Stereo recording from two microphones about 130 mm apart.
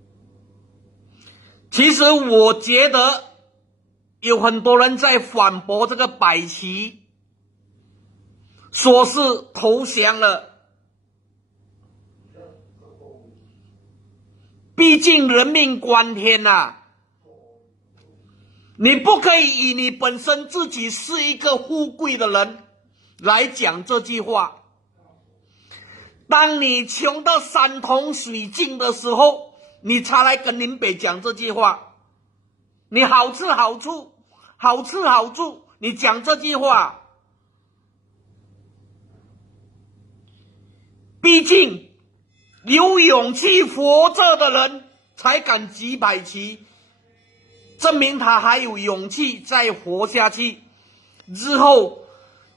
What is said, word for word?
其实我觉得有很多人在反驳这个百齐，说是投降了。毕竟人命关天啊，你不可以以你本身自己是一个富贵的人来讲这句话。当你穷到山穷水尽的时候，你才来跟林北讲这句话。你好吃好住，好吃好住，你讲这句话。毕竟有勇气活着的人才敢举百旗，证明他还有勇气再活下去。日后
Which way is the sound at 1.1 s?
20° left (ahead or behind).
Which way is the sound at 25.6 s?
25° left (ahead or behind).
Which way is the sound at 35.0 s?
20° left (ahead or behind).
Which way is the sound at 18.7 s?
20° left (ahead or behind).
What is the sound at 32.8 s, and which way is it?
A man's voice, 15° left (ahead or behind).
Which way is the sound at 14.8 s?
20° left (ahead or behind).